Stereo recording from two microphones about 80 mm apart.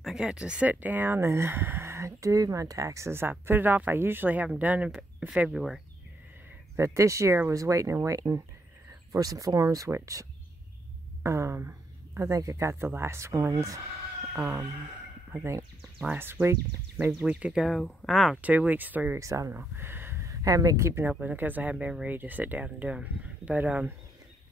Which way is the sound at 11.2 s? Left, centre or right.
Right.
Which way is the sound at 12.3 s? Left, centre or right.
Right.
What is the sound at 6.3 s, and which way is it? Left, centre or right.
Speech, right.